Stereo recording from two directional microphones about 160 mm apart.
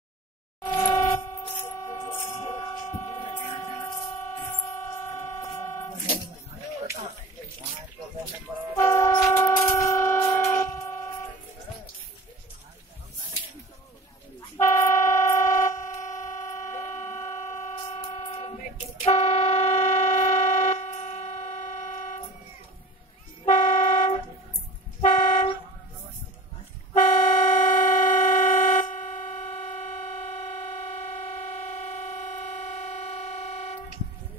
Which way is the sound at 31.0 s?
40° left (ahead or behind).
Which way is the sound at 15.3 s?
55° left (ahead or behind).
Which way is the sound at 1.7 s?
20° left (ahead or behind).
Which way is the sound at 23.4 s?
50° left (ahead or behind).